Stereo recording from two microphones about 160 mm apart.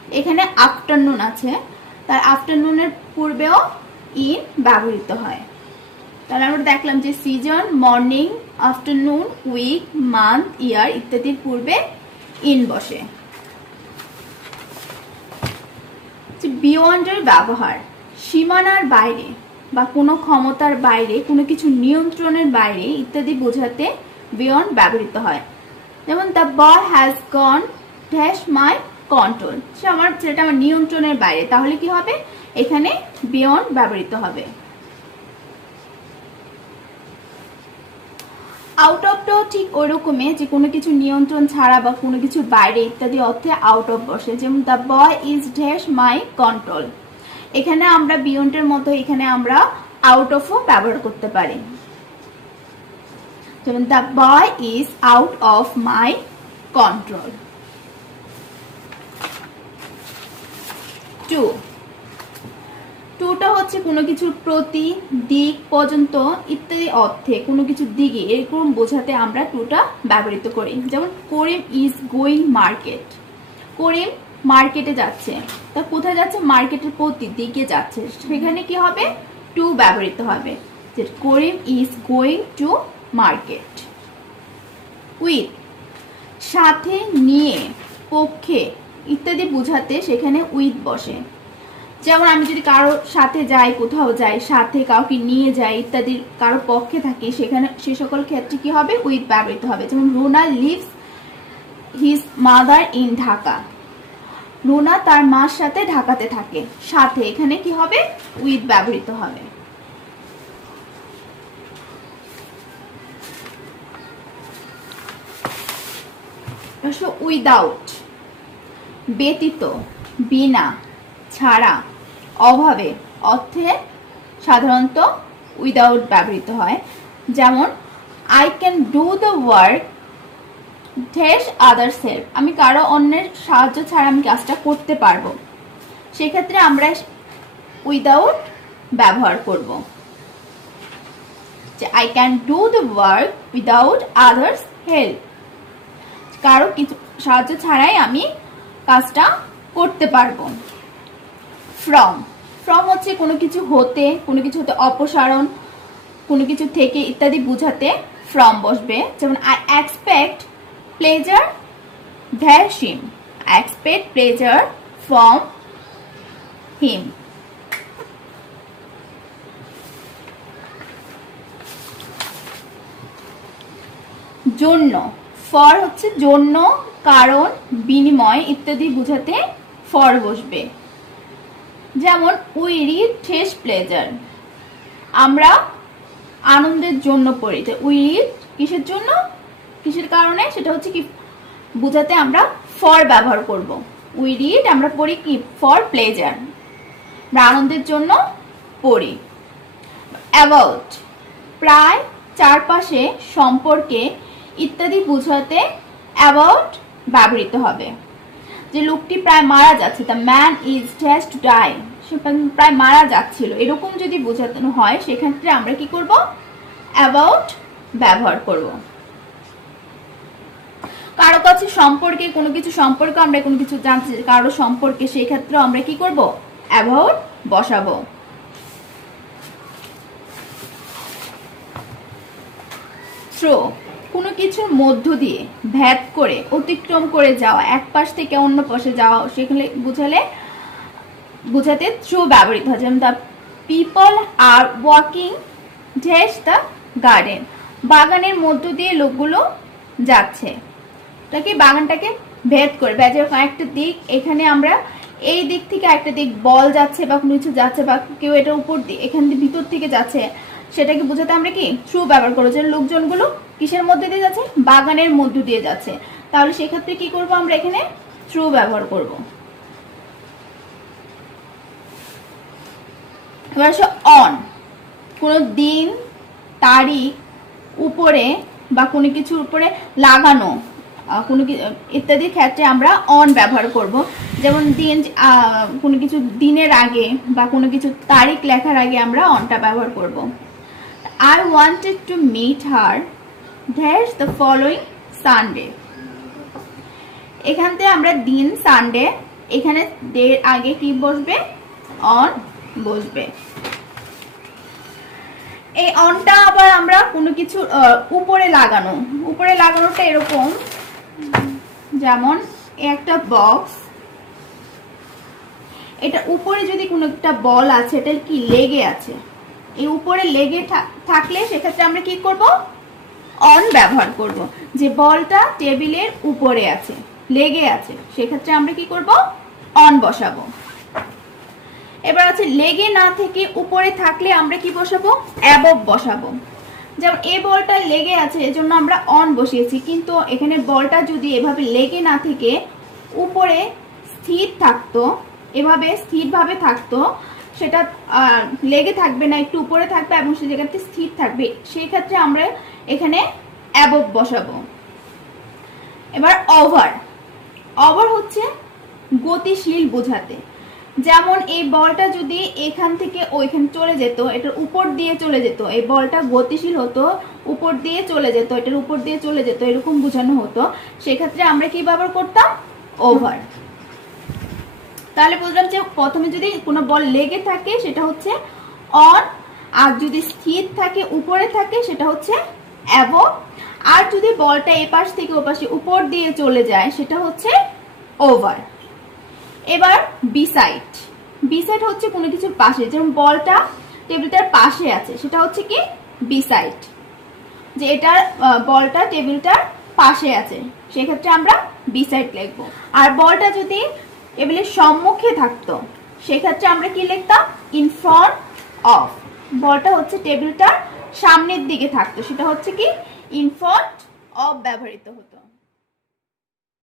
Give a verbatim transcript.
এখানে আফটারনুন আছে, তার আফটারনুনের পূর্বেও ইন ব্যবহৃত হয়। তাহলে আমরা দেখলাম যে season, morning, afternoon, week, month, ইয়ার ইত্যাদির পূর্বে ইন বসে। বিয়ন্ডের ব্যবহার সীমানার বাইরে বা কোনো ক্ষমতার বাইরে, কোনো কিছু নিয়ন্ত্রণের বাইরে ইত্যাদি বোঝাতে বিয়ন্ড ব্যবহৃত হয়। যেমন the boy has gone dash my control, সে আমার ছেলেটা আমার নিয়ন্ত্রণের বাইরে, তাহলে কি হবে, এখানে বিয়ন্ড ব্যবহৃত হবে। আউট অফটাও ঠিক ওইরকমই, যে কোনো কিছু নিয়ন্ত্রণ ছাড়া বা কোনো কিছু বাইরে ইত্যাদি অর্থে আউট অফ বসে। যেমন the boy is dash my control, এখানে আমরা বিয়ন্ডের মতো এখানে আমরা আউট অফও ব্যবহার করতে পারি। যেমন the boy is out of my control. Two টুটা হচ্ছে কোনো কিছুর প্রতি, দিক, পর্যন্ত ইত্যাদি অর্থে কোনো কিছু দিকে এরকম বোঝাতে আমরা টুটা ব্যবহৃত করি। যেমন করিম ইজ গোয়িং মার্কেট, করিম মার্কেটে যাচ্ছে, তা কোথায় যাচ্ছে, মার্কেটের প্রতি দিকে যাচ্ছে, সেখানে কি হবে, টু ব্যবহৃত হবে, যে করিম is going to market. With সাথে, নিয়ে, পক্ষে ইত্যাদি বোঝাতে সেখানে উইথ বসে। যেমন আমি যদি কারোর সাথে যাই, কোথাও যাই, সাথে কাউকে নিয়ে যাই ইত্যাদি কারো পক্ষে থাকি, সেখানে সে সকল ক্ষেত্রে কি হবে, উইথ ব্যবহৃত হবে। যেমন Runa leaves his mother in Dhaka, Runa তার মার সাথে ঢাকাতে থাকে, সাথে এখানে কি হবে, উইথ ব্যবহৃত হবে। উইদাউট ব্যতীত, বিনা, ছাড়া, অভাবে অর্থে সাধারণত উইদাউট ব্যবহৃত হয়। যেমন I can do the work dash others help, আমি কারো অন্যের সাহায্য ছাড়া আমি কাজটা করতে পারবো, সেক্ষেত্রে আমরা উইদাউট ব্যবহার করব, যে I can do the work without others help, কারো কিছু সাহায্য ছাড়াই আমি কাজটা করতে পারবো। ফ্রম ফ্রম হচ্ছে কোনো কিছু হতে, কোনো কিছু হতে অপসারণ, কোনো কিছু থেকে ইত্যাদি বোঝাতে ফ্রম বসবে। যেমন I expect pleasure dash him, I expect pleasure from him. জন্য, ফর হচ্ছে জন্য, কারণ, বিনিময় ইত্যাদি বোঝাতে ফর বসবে। যেমন উই রিড ড্যাশ প্লেজার, আমরা আনন্দের জন্য পড়ি, উই রিড কিসের জন্য, কিসের কারণে, সেটা হচ্ছে কি বোঝাতে আমরা ফর ব্যবহার করব। উই রিড আমরা পড়ি কি, ফর প্লেজার, আমরা আনন্দের জন্য পড়ি। অ্যাবাউট প্রায়, চারপাশে, সম্পর্কে ইত্যাদি বোঝাতে অ্যাবাউট ব্যবহৃত হবে। যে লোকটি প্রায় মারা যাচ্ছে, the man is dash to die, সে প্রায় মারা যাচ্ছিল, এরকম যদি বোঝানো হয় সেক্ষেত্রে আমরা কি করব, অ্যাবাউট ব্যবহার করব। কারো কাছে সম্পর্কে কোনো কিছু সম্পর্কে আমরা কোনো কিছু জানতে কারো সম্পর্কে, সেই ক্ষেত্রে আমরা কি করব? অ্যাবাউট বসাবো। থ্রো কোনো কিছুর মধ্য দিয়ে, ভেদ করে, অতিক্রম করে যাওয়া, এক পাশ থেকে অন্য পাশে যাওয়া, সেখানে বুঝালে বুঝাতে থ্রু ব্যবহৃত হয়। যেমন the people are walking dash the garden, বাগানের মধ্য দিয়ে লোকগুলো যাচ্ছে। তাকে বাগানটাকে ভেদ করে, ভেদের একটা দিক, এখানে আমরা এই দিক থেকে একটা দিক বল যাচ্ছে বা কোনো কিছু যাচ্ছে বা কেউ এটা উপর দিয়ে এখান দিয়ে ভিতর থেকে যাচ্ছে, সেটাকে বোঝাতে আমরা কি থ্রু ব্যবহার করবো। যে লোকজনগুলো কিসের মধ্যে দিয়ে যাচ্ছে? বাগানের মধ্য দিয়ে যাচ্ছে। তাহলে সেক্ষেত্রে কি করব? আমরা এখানে থ্রু ব্যবহার করব। এবার আসে অন, কোনো দিন, তারিখ, উপরে বা কোনো কিছুর উপরে লাগানো কোনো ইত্যাদির ক্ষেত্রে আমরা অন ব্যবহার করব। যেমন দিন, কোনো কিছু দিনের আগে বা কোনো কিছু তারিখ লেখার আগে আমরা অনটা ব্যবহার করব। I wanted to meet her dash the following Sunday, এখান থেকে আমরা দিন সানডে, এখানে ডের আগে কি বসবে? অন বসবে। এই অনটা আবার আমরা কোনো কিছু উপরে লাগানো, উপরে লাগানোটা এরকম, যেমন একটা বক্স, এটা উপরে যদি কোনো একটা বল আছে, এটা কি লেগে আছে, এই উপরে লেগে থাকলে সেক্ষেত্রে আমরা কি করব? অন ব্যবহার করব। যে বলটা টেবিলের উপরে আছে, লেগে আছে, সেক্ষেত্রে আমরা কি করব? অন বসাবো। এবার আছে লেগে না থেকে উপরে থাকলে আমরা কি বসাবো? অ্যাবভ বসাবো। যেমন এই বলটা লেগে আছে, এজন্য আমরা অন বসিয়েছি, কিন্তু এখানে বলটা যদি এভাবে লেগে না থেকে উপরে স্থির থাকতো, এভাবে স্থিরভাবে থাকতো, সেটা লেগে থাকবে না, একটু উপরে থাকবে এবং সে জায়গাতে স্থির থাকবে, সেই ক্ষেত্রে আমরা এখানে অ্যাবভ বসাবো। এবার ওভার, ওভার হচ্ছে গতিশীল বোঝাতে। যেমন এই বলটা যদি এখান থেকে ওইখানে চলে যেত, এটার উপর দিয়ে চলে যেত, এই বলটা গতিশীল হতো, উপর দিয়ে চলে যেত, এটার উপর দিয়ে চলে যেত, এরকম বোঝানো হতো, সেক্ষেত্রে আমরা কি ব্যবহার করতাম? ওভার। তাহলে বুঝলাম যে প্রথমে যদি কোনো বল লেগে থাকে সেটা হচ্ছে অন, আর যদি স্থির থাকে উপরে থাকে সেটা হচ্ছে অ্যাবভ, আর যদি বলটা এপাশ থেকে ওপাশে উপর দিয়ে চলে যায় সেটা হচ্ছে ওভার। এবার বিসাইড, বিসাইড হচ্ছে কোনো কিছুর পাশে, যেমন বলটা টেবিলটার পাশে আছে, সেটা হচ্ছে কি বিসাইড, যে এটার বলটা টেবিলটার পাশে আছে, সেক্ষেত্রে আমরা বিসাইড লিখবো। আর বলটা যদি টেবিলের সম্মুখে থাকতো, সেক্ষেত্রে আমরা কি লিখতাম? In front of. বলটা হচ্ছে টেবিলটার সামনের দিকে থাকতো, সেটা হচ্ছে কি ইন ফ্রন্ট অফ ব্যবহৃত হতো।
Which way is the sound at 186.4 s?
40° left (ahead or behind).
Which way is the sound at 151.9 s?
45° left (ahead or behind).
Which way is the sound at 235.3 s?
45° left (ahead or behind).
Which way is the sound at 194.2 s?
45° left (ahead or behind).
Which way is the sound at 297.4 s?
40° left (ahead or behind).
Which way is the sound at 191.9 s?
40° left (ahead or behind).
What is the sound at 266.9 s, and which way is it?
A woman's voice, 45° left (ahead or behind).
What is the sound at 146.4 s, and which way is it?
A woman's voice, 45° left (ahead or behind).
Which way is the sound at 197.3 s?
40° left (ahead or behind).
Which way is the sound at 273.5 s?
50° left (ahead or behind).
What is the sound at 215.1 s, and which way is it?
A woman's voice, 50° left (ahead or behind).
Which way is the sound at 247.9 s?
55° left (ahead or behind).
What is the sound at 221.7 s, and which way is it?
A woman's voice, 55° left (ahead or behind).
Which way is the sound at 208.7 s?
40° left (ahead or behind).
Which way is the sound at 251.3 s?
55° left (ahead or behind).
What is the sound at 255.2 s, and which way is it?
A woman's voice, 55° left (ahead or behind).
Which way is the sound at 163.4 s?
50° left (ahead or behind).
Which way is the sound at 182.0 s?
45° left (ahead or behind).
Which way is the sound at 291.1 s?
40° left (ahead or behind).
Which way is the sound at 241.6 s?
45° left (ahead or behind).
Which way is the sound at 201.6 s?
40° left (ahead or behind).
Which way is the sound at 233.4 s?
55° left (ahead or behind).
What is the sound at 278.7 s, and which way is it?
A woman's voice, 40° left (ahead or behind).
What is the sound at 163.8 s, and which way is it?
A woman's voice, 55° left (ahead or behind).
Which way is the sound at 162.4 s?
50° left (ahead or behind).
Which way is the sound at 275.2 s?
45° left (ahead or behind).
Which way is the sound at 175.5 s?
40° left (ahead or behind).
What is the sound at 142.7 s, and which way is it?
A woman's voice, 40° left (ahead or behind).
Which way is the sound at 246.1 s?
45° left (ahead or behind).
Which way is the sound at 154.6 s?
35° left (ahead or behind).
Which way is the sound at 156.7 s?
35° left (ahead or behind).